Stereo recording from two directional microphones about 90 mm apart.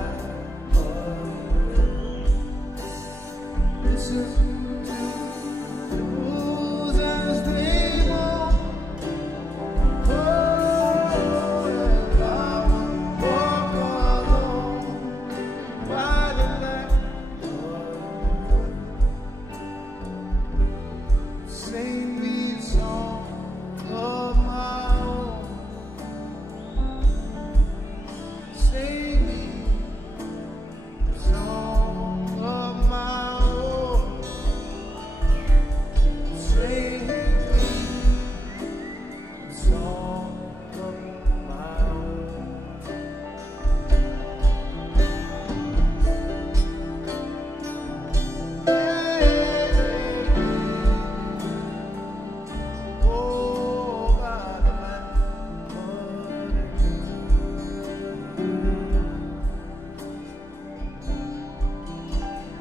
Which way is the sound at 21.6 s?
35° right (ahead or behind).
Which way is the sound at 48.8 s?
35° right (ahead or behind).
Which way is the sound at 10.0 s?
35° right (ahead or behind).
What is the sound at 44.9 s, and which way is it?
Music, 35° right (ahead or behind).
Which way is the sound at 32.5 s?
25° left (ahead or behind).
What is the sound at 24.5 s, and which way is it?
Music, 30° right (ahead or behind).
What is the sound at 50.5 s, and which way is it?
Music, 35° right (ahead or behind).